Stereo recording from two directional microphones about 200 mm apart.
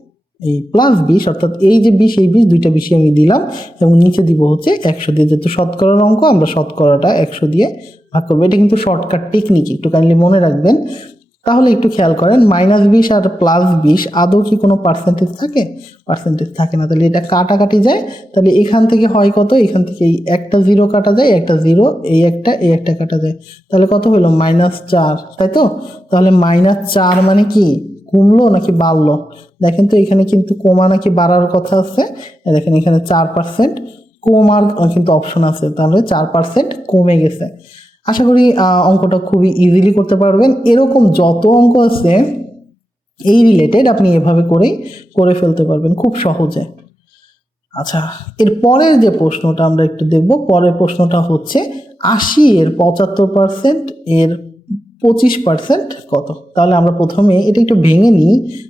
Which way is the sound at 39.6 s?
25° left (ahead or behind).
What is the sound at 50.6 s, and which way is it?
A man's voice, 25° left (ahead or behind).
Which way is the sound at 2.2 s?
Centre (ahead or behind).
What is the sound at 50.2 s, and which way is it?
Speech, centre (ahead or behind).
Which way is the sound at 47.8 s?
25° left (ahead or behind).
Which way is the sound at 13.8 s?
45° left (ahead or behind).